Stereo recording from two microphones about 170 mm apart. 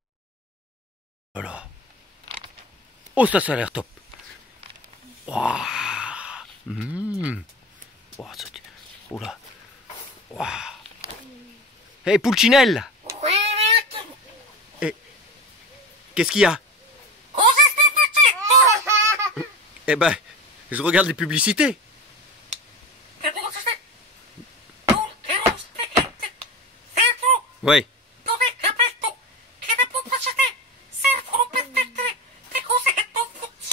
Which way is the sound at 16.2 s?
5° right (ahead or behind).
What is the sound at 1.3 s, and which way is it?
Speech, 5° right (ahead or behind).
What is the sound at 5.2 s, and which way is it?
Groan, 5° right (ahead or behind).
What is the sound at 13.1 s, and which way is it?
Cat, 40° right (ahead or behind).